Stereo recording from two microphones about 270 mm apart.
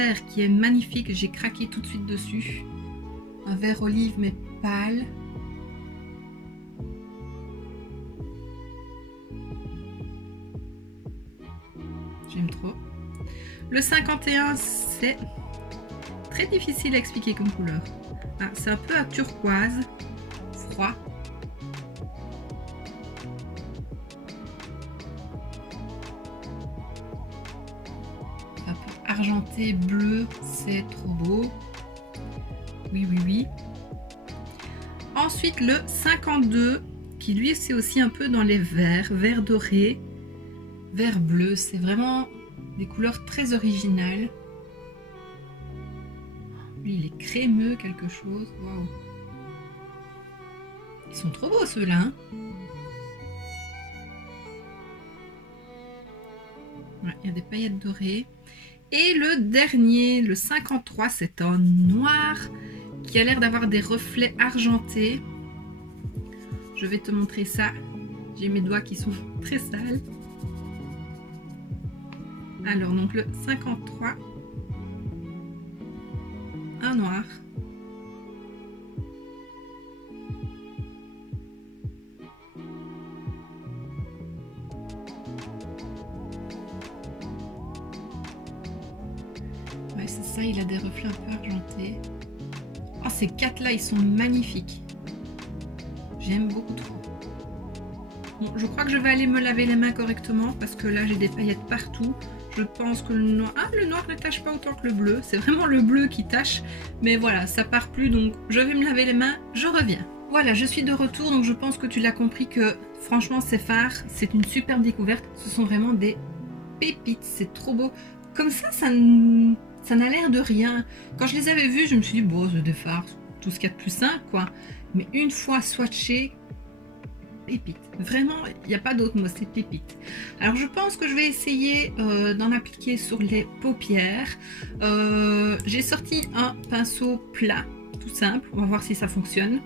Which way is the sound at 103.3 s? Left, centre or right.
Right.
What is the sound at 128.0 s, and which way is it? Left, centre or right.
Speech, right.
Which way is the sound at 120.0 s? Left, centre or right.
Right.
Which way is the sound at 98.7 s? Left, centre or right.
Right.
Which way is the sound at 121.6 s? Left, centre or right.
Right.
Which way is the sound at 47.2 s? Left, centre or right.
Right.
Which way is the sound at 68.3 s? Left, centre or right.
Right.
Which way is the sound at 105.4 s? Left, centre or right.
Right.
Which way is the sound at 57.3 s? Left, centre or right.
Right.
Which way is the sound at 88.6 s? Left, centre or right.
Centre.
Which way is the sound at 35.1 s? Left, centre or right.
Right.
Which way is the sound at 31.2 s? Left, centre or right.
Centre.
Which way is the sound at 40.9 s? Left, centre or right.
Right.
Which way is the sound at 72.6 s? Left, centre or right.
Right.